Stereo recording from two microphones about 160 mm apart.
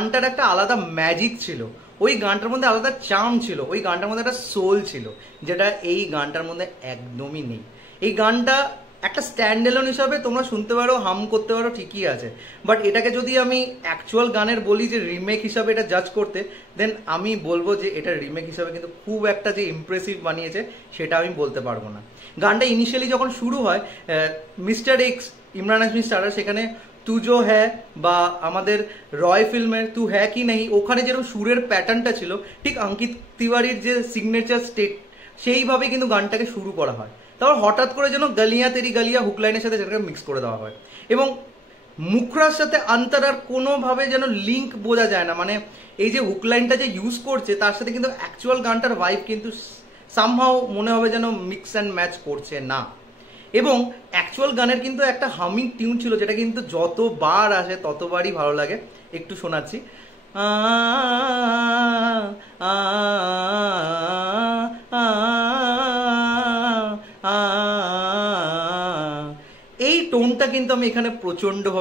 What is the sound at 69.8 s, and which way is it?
A man's voice, 15° right (ahead or behind).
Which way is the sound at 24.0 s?
10° right (ahead or behind).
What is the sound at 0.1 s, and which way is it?
Speech, 10° right (ahead or behind).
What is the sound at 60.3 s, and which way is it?
Music, 10° right (ahead or behind).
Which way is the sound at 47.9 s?
10° right (ahead or behind).